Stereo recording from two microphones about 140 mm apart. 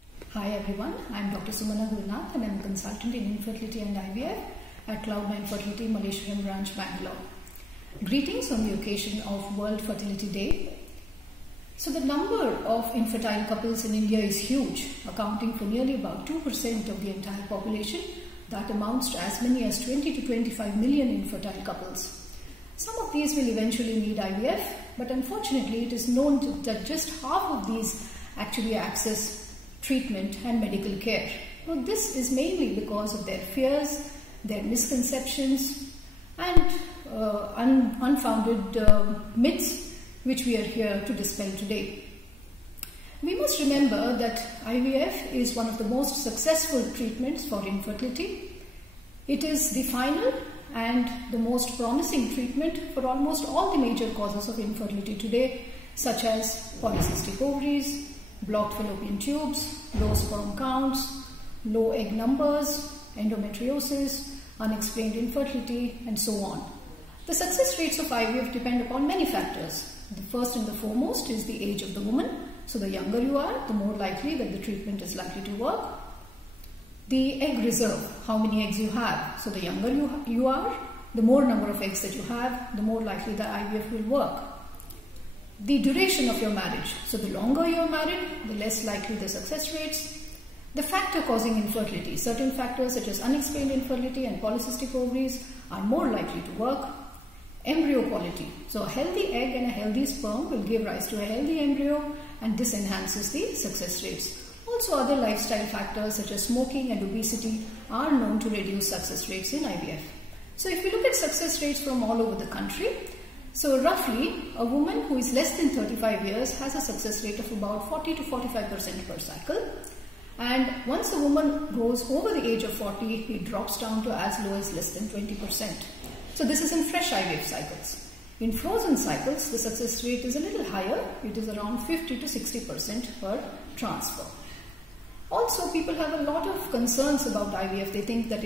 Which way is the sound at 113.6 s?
10° left (ahead or behind).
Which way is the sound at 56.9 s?
15° right (ahead or behind).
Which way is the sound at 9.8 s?
10° left (ahead or behind).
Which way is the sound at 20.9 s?
10° left (ahead or behind).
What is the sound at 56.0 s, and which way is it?
A woman's voice, 10° left (ahead or behind).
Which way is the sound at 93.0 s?
10° left (ahead or behind).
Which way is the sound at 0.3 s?
10° left (ahead or behind).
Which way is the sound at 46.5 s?
10° left (ahead or behind).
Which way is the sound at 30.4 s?
10° left (ahead or behind).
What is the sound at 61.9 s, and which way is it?
A woman's voice, 10° left (ahead or behind).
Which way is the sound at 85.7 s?
10° left (ahead or behind).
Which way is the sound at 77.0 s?
10° left (ahead or behind).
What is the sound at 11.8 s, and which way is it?
A woman's voice, 10° left (ahead or behind).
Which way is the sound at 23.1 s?
10° left (ahead or behind).